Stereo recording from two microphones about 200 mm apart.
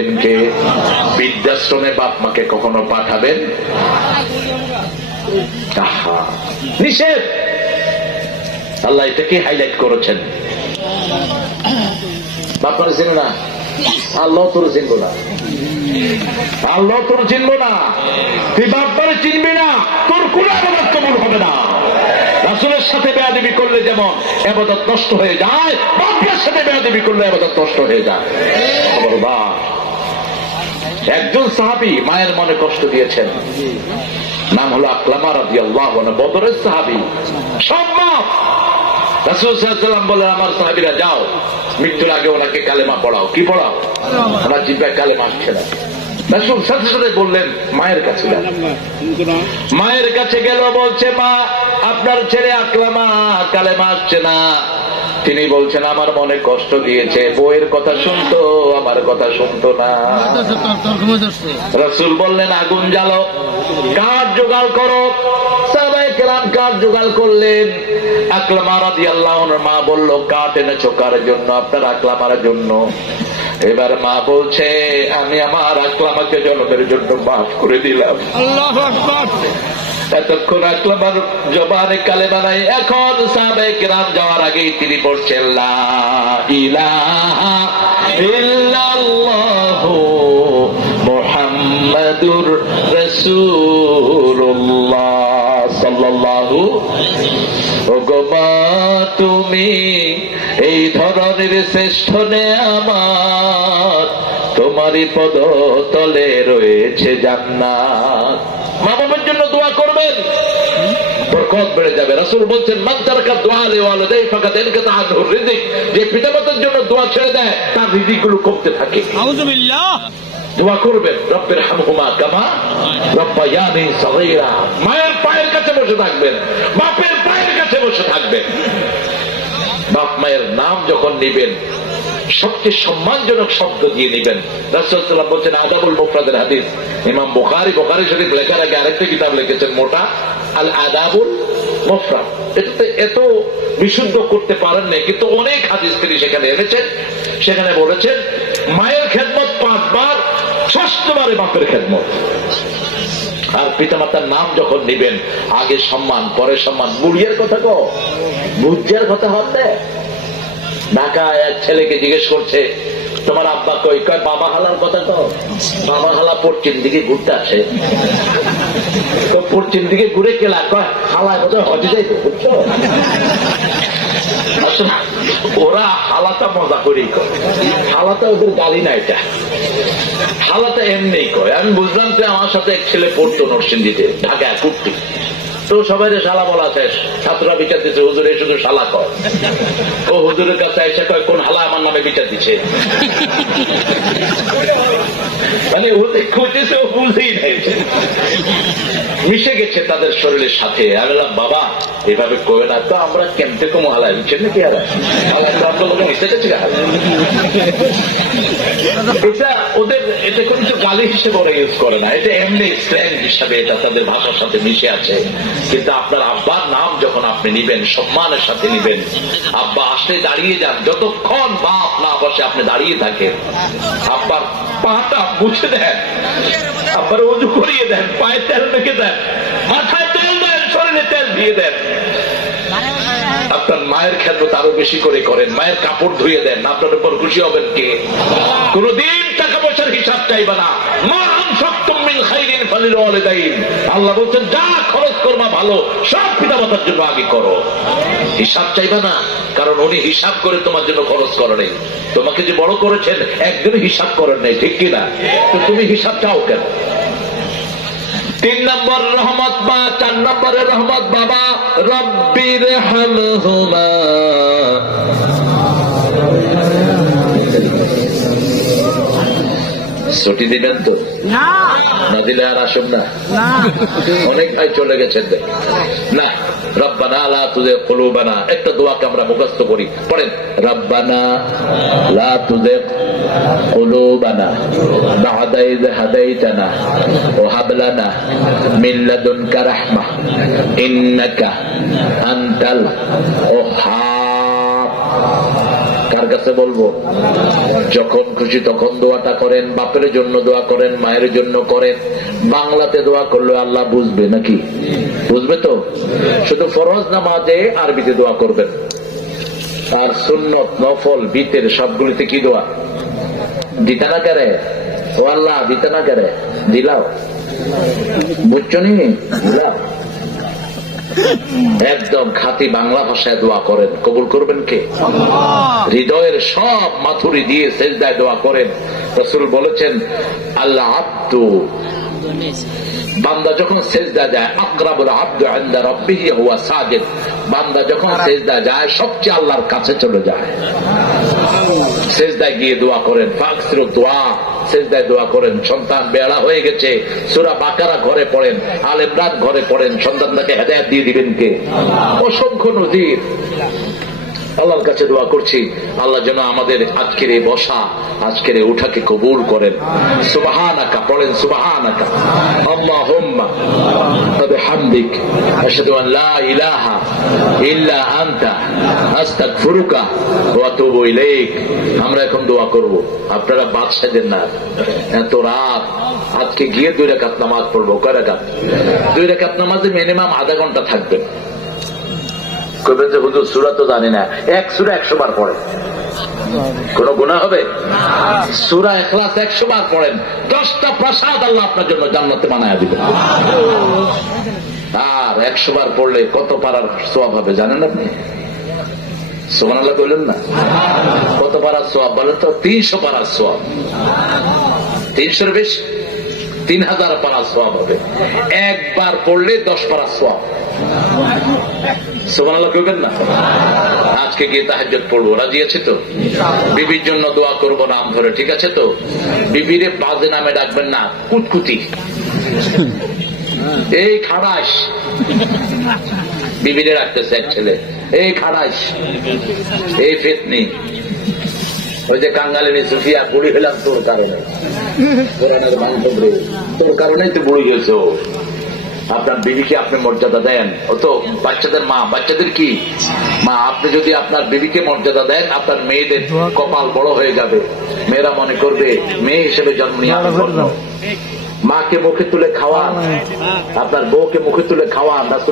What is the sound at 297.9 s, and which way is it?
A man's voice, 50° right (ahead or behind).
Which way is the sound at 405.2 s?
55° right (ahead or behind).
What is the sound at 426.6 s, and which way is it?
A man's voice, 50° right (ahead or behind).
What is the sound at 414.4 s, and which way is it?
A man's voice, 50° right (ahead or behind).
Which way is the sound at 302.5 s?
50° right (ahead or behind).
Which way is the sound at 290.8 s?
50° right (ahead or behind).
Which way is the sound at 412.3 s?
50° right (ahead or behind).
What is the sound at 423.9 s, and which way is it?
A man's voice, 50° right (ahead or behind).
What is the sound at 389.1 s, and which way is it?
A man's voice, 45° right (ahead or behind).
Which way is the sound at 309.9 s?
55° right (ahead or behind).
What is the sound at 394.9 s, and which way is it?
A man's voice, 50° right (ahead or behind).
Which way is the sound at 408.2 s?
50° right (ahead or behind).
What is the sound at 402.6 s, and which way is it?
A man's voice, 50° right (ahead or behind).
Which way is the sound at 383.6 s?
5° left (ahead or behind).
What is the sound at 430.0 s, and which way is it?
A man's voice, 50° right (ahead or behind).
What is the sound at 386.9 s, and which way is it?
A man's voice, 5° left (ahead or behind).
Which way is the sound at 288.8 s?
50° right (ahead or behind).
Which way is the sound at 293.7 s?
50° right (ahead or behind).